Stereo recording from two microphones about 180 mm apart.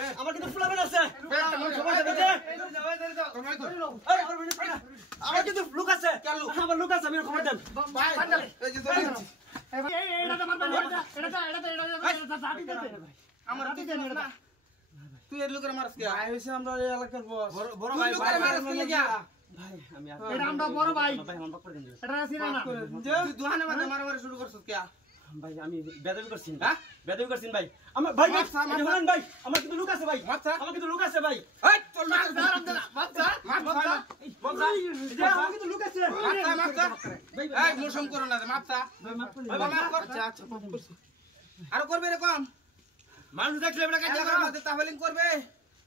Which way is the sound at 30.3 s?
10° right (ahead or behind).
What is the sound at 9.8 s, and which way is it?
Speech, 15° left (ahead or behind).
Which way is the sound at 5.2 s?
5° left (ahead or behind).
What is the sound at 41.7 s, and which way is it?
A man's voice, 10° right (ahead or behind).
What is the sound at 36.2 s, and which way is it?
A woman's voice, 5° right (ahead or behind).